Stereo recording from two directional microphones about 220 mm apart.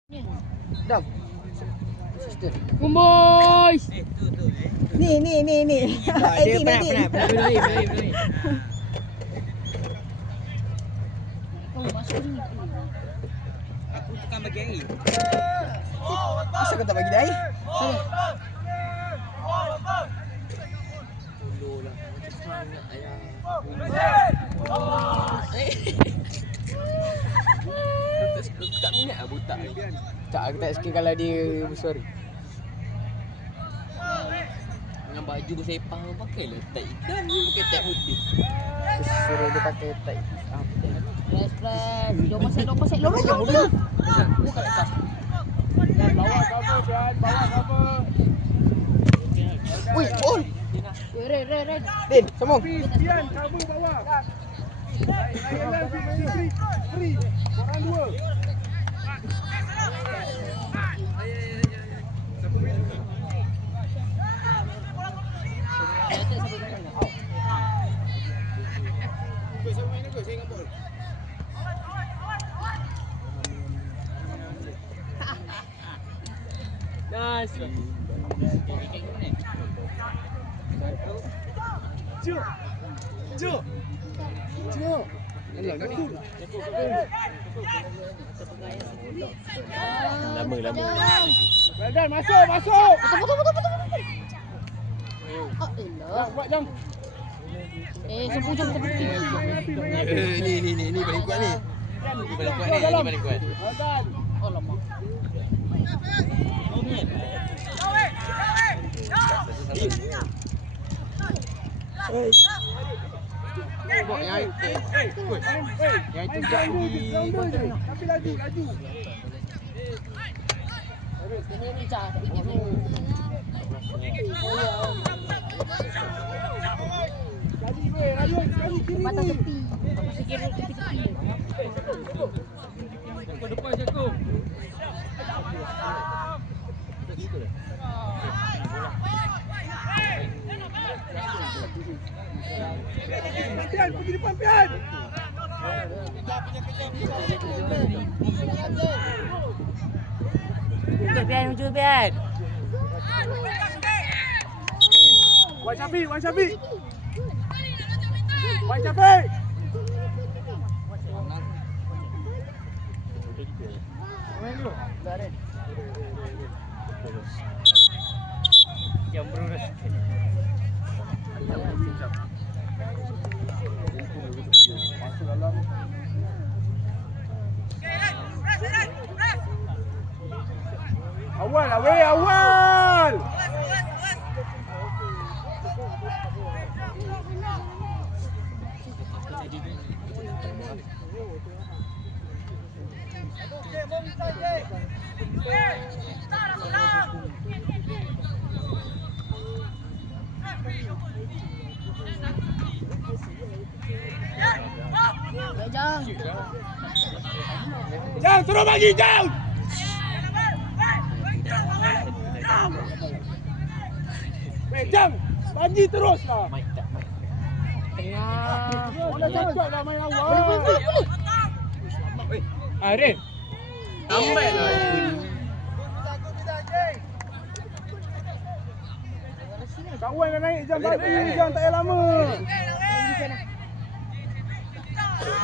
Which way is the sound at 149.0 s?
45° left (ahead or behind).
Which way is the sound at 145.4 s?
5° left (ahead or behind).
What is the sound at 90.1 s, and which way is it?
Speech, 25° left (ahead or behind).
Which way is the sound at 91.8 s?
40° left (ahead or behind).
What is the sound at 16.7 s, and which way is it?
Speech, 35° left (ahead or behind).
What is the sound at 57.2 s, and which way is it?
Speech, 45° right (ahead or behind).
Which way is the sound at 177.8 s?
40° left (ahead or behind).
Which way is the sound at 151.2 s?
10° right (ahead or behind).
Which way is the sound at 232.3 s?
40° left (ahead or behind).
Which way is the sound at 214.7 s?
35° left (ahead or behind).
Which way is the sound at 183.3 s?
35° left (ahead or behind).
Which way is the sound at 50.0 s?
40° left (ahead or behind).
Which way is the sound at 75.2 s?
15° left (ahead or behind).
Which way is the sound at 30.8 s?
20° left (ahead or behind).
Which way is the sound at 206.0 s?
30° left (ahead or behind).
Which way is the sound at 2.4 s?
30° left (ahead or behind).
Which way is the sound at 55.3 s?
40° left (ahead or behind).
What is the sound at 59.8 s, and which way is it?
Vehicle, 50° left (ahead or behind).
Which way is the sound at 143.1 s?
30° left (ahead or behind).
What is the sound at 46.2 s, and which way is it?
Speech, 45° left (ahead or behind).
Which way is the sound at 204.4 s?
50° left (ahead or behind).